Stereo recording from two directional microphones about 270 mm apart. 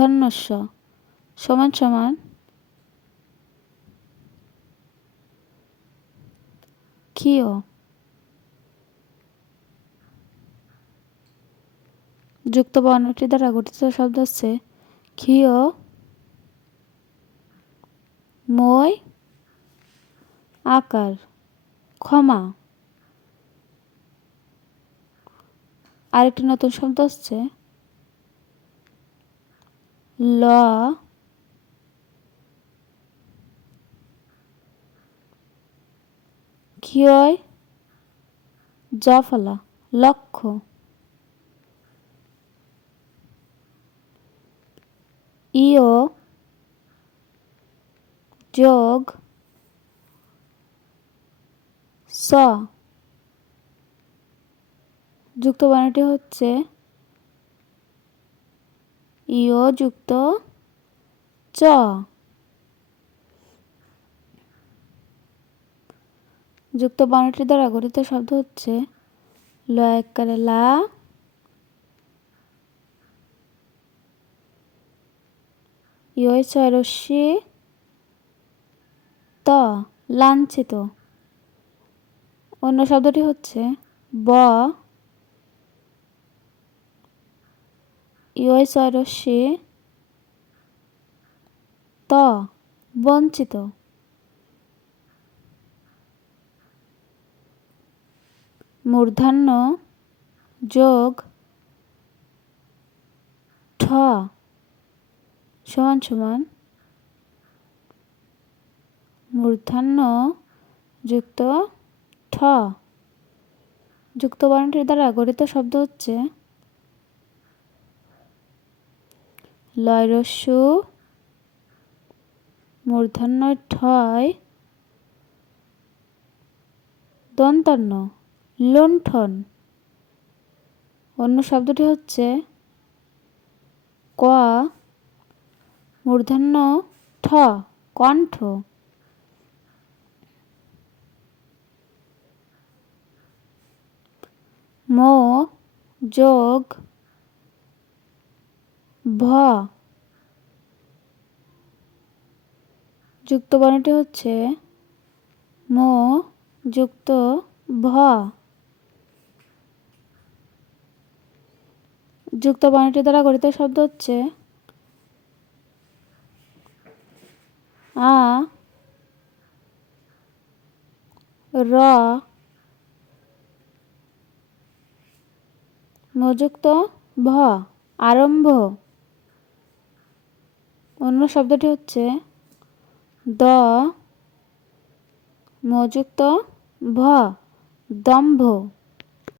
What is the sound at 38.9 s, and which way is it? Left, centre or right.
A woman's voice, left.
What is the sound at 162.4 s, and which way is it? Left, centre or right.
Speech, left.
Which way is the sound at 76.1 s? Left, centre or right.
Left.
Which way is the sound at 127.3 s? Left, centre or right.
Left.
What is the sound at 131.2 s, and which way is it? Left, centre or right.
Speech, left.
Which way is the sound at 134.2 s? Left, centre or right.
Left.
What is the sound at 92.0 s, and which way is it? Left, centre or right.
Speech, left.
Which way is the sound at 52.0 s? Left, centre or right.
Left.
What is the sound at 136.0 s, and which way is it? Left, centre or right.
Speech, left.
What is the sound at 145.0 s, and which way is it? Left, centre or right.
Speech, left.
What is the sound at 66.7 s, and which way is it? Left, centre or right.
A woman's voice, left.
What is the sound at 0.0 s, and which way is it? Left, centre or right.
A woman's voice, left.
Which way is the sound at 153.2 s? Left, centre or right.
Left.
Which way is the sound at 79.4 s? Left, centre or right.
Left.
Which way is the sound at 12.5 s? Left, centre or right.
Left.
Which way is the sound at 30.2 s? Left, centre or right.
Left.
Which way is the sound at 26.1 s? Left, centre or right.
Left.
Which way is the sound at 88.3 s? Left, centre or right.
Left.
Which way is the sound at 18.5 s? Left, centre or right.
Left.